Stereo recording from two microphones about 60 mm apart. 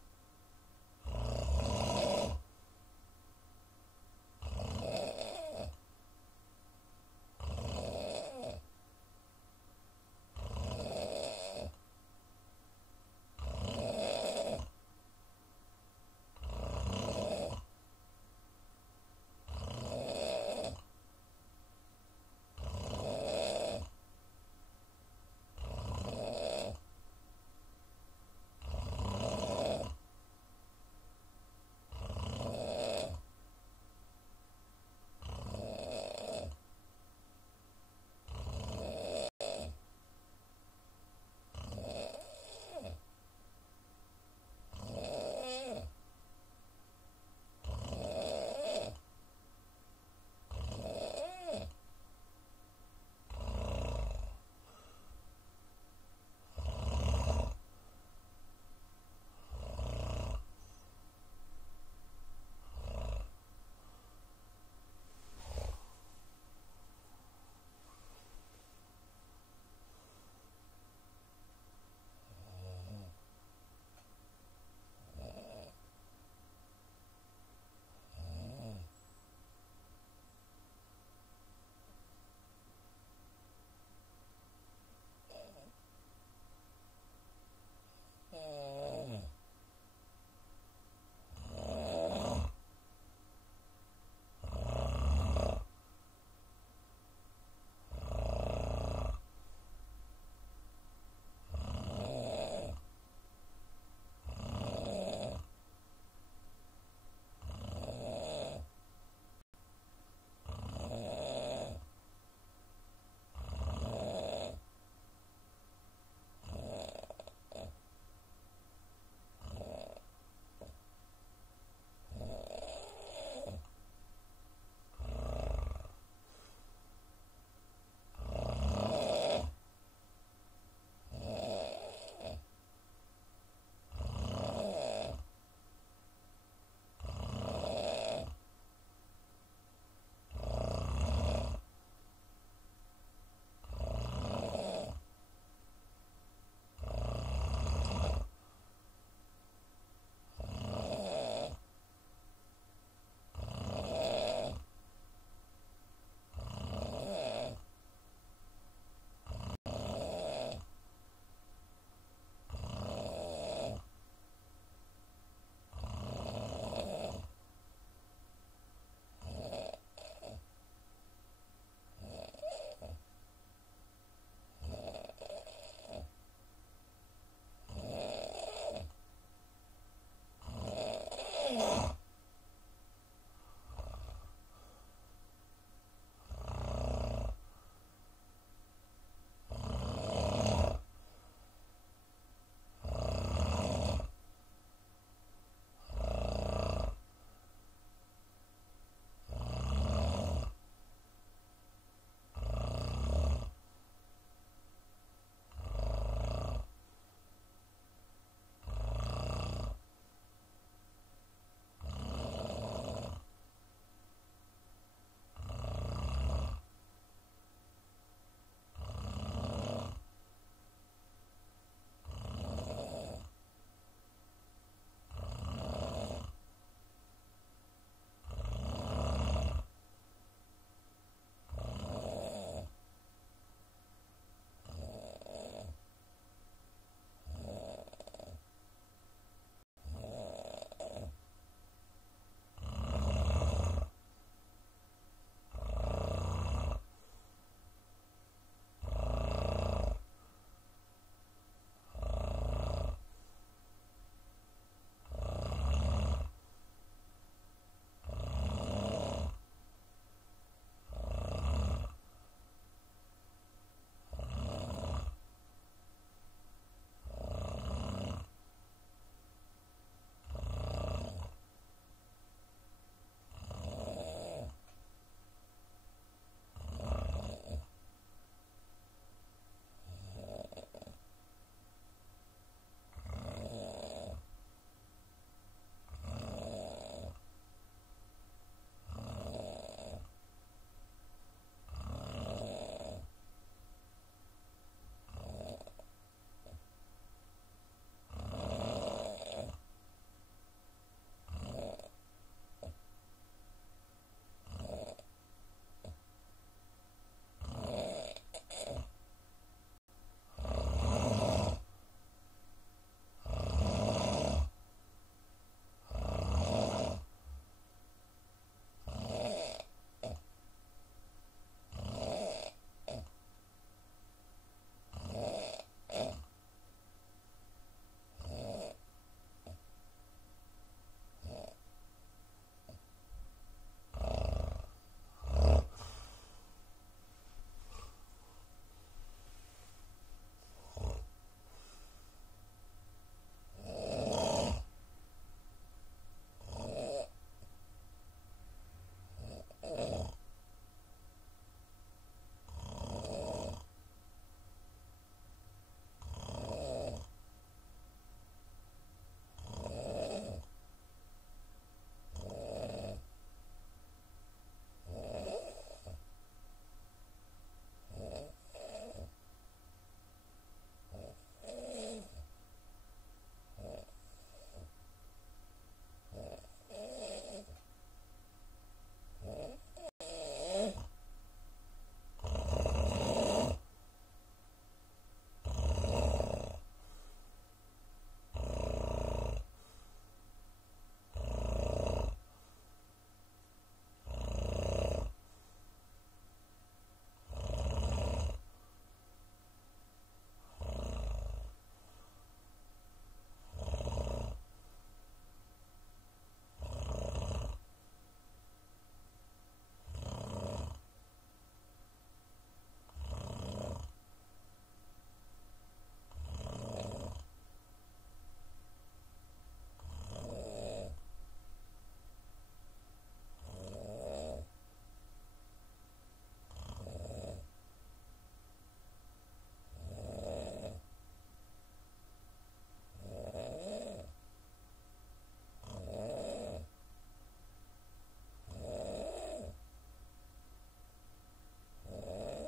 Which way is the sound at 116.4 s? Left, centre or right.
Left.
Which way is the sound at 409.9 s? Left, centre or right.
Left.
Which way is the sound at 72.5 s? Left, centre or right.
Left.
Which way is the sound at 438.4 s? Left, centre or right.
Left.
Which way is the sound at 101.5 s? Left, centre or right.
Left.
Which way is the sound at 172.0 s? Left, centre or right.
Left.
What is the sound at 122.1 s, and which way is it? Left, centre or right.
Snoring, left.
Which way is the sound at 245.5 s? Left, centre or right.
Left.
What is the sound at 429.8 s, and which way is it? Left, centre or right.
Snoring, left.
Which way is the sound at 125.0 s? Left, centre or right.
Left.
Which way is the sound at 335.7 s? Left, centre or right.
Left.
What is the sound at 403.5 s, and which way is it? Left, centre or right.
Roar, left.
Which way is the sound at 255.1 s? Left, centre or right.
Left.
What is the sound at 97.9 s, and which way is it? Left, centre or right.
Roar, left.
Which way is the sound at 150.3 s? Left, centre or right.
Left.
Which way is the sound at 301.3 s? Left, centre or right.
Left.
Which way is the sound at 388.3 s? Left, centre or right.
Left.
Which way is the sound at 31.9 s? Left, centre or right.
Left.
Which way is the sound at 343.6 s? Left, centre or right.
Left.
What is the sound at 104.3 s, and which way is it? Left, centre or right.
Roar, left.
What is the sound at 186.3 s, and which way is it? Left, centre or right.
Roar, left.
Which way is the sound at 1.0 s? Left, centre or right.
Left.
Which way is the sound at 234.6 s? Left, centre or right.
Left.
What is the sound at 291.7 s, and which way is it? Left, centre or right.
Snoring, left.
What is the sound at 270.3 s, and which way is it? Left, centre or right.
Roar, left.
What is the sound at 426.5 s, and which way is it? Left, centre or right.
Dog, left.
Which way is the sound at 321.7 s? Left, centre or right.
Left.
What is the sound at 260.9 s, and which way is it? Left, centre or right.
Roar, left.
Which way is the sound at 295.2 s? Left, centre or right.
Left.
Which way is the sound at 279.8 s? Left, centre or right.
Left.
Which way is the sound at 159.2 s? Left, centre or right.
Left.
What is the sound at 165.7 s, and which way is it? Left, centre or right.
Snoring, left.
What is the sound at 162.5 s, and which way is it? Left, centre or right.
Dog, left.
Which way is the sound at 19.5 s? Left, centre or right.
Left.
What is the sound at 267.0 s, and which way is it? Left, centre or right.
Roar, left.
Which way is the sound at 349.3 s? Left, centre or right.
Left.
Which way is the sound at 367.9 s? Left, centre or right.
Left.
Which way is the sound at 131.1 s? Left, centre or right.
Left.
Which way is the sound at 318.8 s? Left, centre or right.
Left.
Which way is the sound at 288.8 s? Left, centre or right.
Left.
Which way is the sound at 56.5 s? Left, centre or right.
Left.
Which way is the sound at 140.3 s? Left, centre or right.
Left.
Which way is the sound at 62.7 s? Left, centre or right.
Left.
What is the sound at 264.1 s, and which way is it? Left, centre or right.
Snoring, left.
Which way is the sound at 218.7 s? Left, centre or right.
Left.